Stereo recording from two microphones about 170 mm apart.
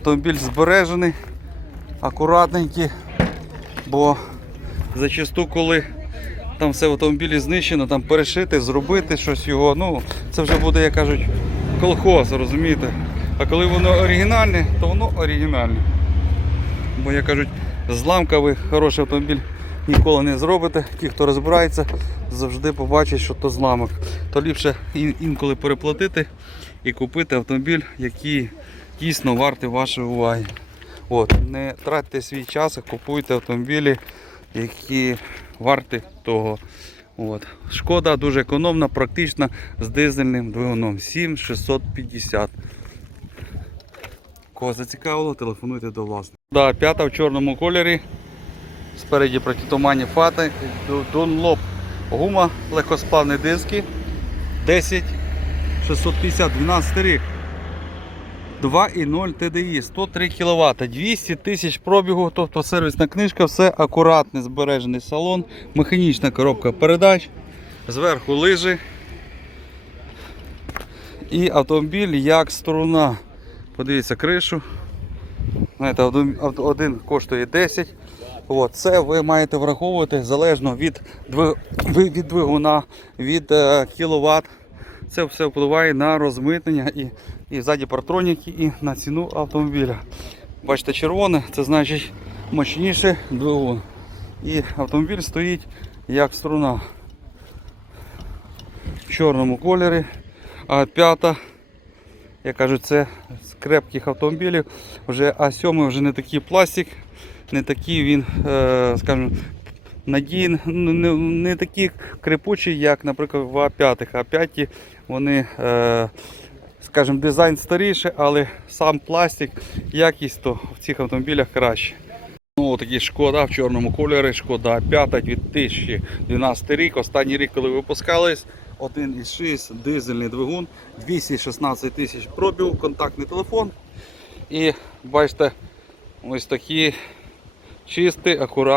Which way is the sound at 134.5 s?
5° right (ahead or behind).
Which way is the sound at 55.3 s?
65° right (ahead or behind).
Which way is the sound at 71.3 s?
Centre (ahead or behind).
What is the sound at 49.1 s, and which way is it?
Speech, centre (ahead or behind).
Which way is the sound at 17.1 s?
Centre (ahead or behind).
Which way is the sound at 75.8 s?
5° right (ahead or behind).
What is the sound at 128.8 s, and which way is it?
Speech, 20° left (ahead or behind).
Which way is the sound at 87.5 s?
10° right (ahead or behind).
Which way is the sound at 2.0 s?
15° right (ahead or behind).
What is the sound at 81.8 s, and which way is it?
Speech, 20° right (ahead or behind).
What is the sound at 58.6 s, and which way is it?
Speech, 15° left (ahead or behind).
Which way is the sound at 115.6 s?
10° right (ahead or behind).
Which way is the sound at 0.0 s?
5° right (ahead or behind).